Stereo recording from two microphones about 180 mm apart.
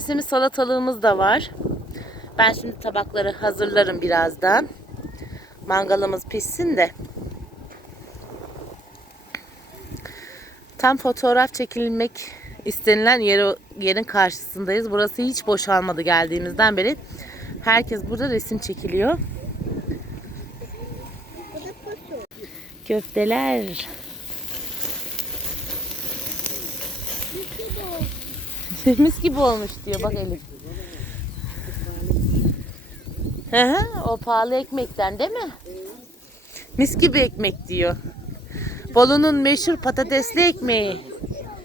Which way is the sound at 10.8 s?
15° left (ahead or behind).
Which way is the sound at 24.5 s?
5° left (ahead or behind).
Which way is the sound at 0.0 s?
25° left (ahead or behind).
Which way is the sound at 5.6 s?
20° left (ahead or behind).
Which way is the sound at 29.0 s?
15° left (ahead or behind).